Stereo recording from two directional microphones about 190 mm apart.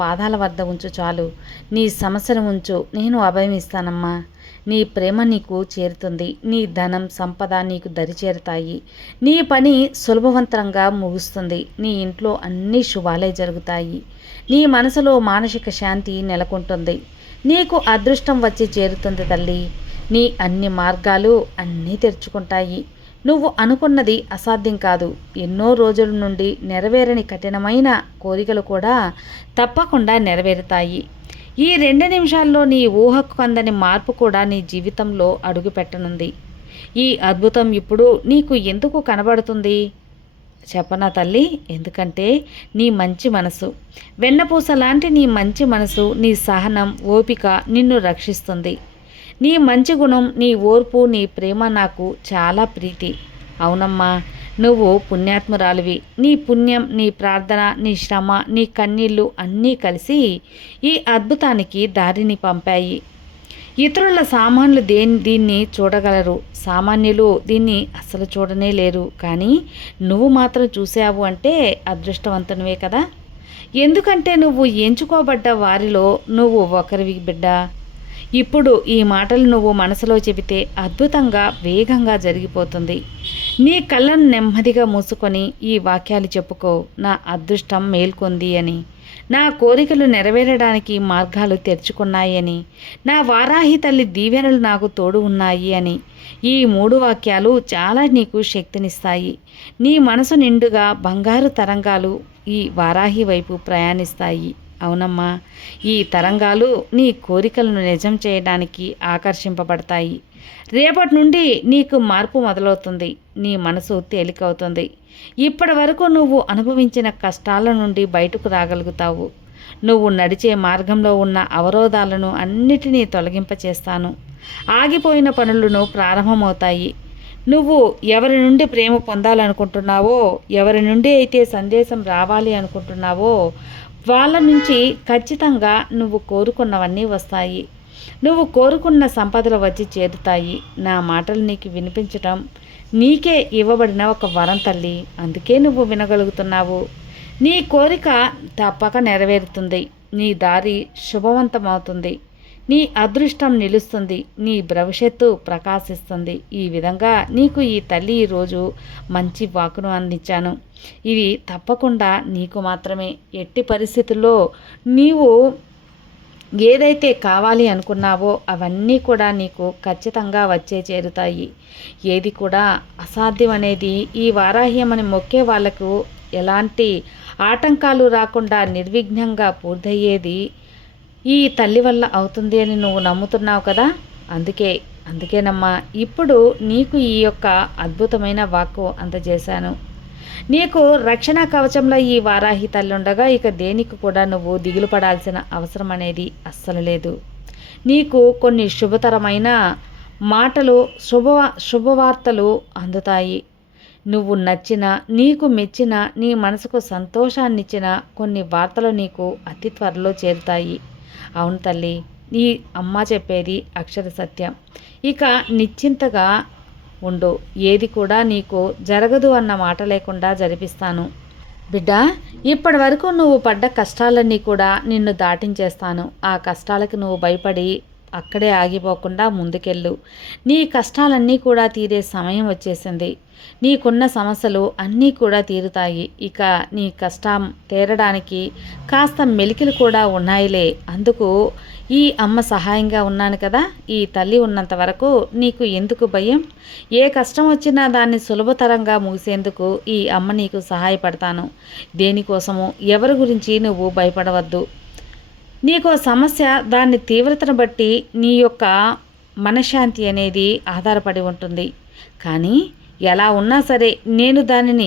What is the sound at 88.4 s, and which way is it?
A woman's voice, 45° left (ahead or behind).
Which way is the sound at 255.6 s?
30° left (ahead or behind).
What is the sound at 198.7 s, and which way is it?
Speech, 35° left (ahead or behind).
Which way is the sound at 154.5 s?
45° left (ahead or behind).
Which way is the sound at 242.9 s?
25° left (ahead or behind).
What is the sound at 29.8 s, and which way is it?
A woman's voice, 40° left (ahead or behind).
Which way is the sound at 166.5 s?
40° left (ahead or behind).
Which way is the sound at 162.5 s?
30° left (ahead or behind).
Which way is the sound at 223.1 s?
25° left (ahead or behind).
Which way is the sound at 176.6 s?
35° left (ahead or behind).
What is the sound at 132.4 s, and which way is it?
A woman's voice, 40° left (ahead or behind).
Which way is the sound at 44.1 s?
40° left (ahead or behind).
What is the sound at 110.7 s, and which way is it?
Speech, 45° left (ahead or behind).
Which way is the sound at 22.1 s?
15° left (ahead or behind).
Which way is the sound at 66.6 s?
40° left (ahead or behind).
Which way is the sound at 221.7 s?
20° left (ahead or behind).